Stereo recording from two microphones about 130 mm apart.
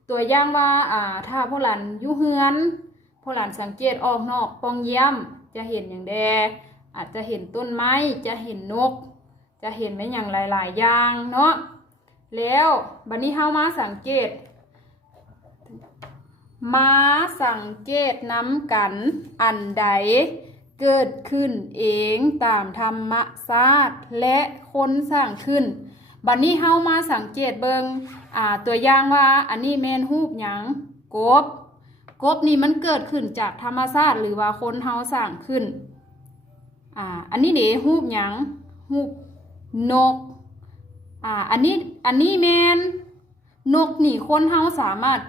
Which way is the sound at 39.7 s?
20° left (ahead or behind).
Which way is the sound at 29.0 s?
15° left (ahead or behind).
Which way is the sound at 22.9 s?
30° left (ahead or behind).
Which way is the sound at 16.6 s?
25° left (ahead or behind).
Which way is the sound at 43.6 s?
20° left (ahead or behind).